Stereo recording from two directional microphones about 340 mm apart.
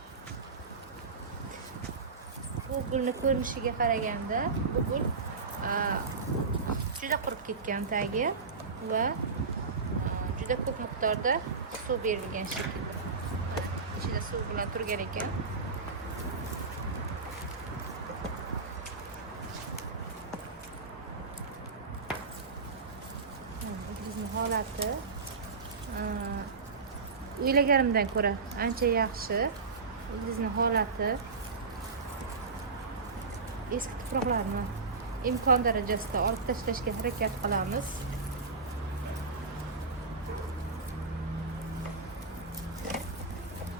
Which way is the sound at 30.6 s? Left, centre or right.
Right.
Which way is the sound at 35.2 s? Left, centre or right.
Right.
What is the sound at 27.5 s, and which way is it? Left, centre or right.
A woman's voice, right.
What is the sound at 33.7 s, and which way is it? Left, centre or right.
A woman's voice, right.